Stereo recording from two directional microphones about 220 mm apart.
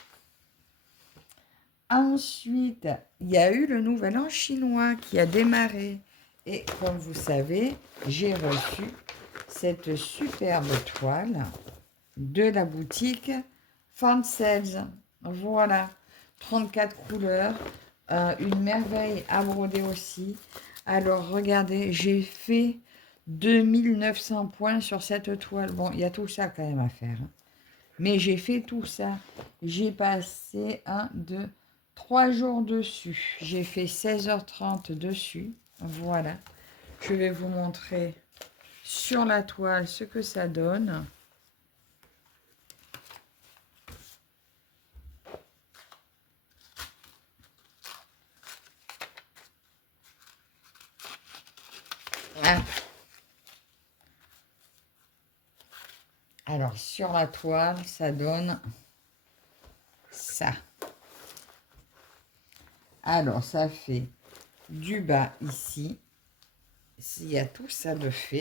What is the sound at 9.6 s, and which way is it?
Speech, 30° left (ahead or behind).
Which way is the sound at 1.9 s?
25° left (ahead or behind).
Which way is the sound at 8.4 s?
10° left (ahead or behind).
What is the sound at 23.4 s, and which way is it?
Speech, 35° left (ahead or behind).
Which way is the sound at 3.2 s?
40° left (ahead or behind).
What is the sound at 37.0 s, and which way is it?
Speech, 50° left (ahead or behind).